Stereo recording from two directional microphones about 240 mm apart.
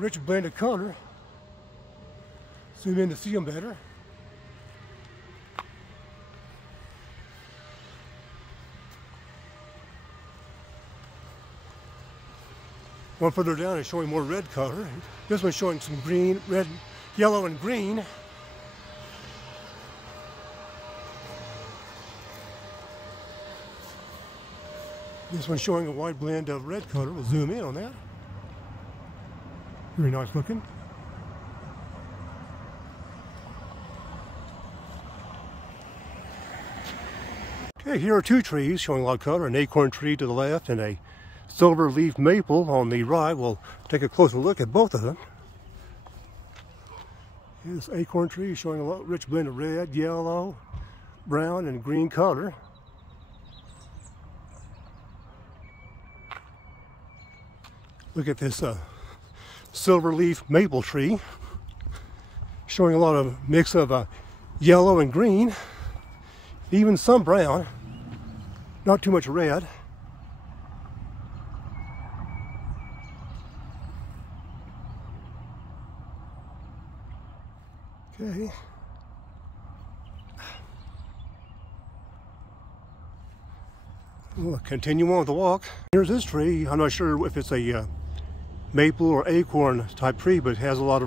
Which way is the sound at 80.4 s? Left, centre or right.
Centre.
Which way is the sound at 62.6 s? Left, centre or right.
Centre.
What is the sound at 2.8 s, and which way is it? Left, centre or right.
A man's voice, centre.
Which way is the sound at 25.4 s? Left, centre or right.
Centre.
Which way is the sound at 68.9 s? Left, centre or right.
Centre.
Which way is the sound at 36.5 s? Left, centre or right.
Left.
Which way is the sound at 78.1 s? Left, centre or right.
Centre.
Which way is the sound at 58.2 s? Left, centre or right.
Centre.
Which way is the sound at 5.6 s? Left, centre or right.
Centre.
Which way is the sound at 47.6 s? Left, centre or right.
Centre.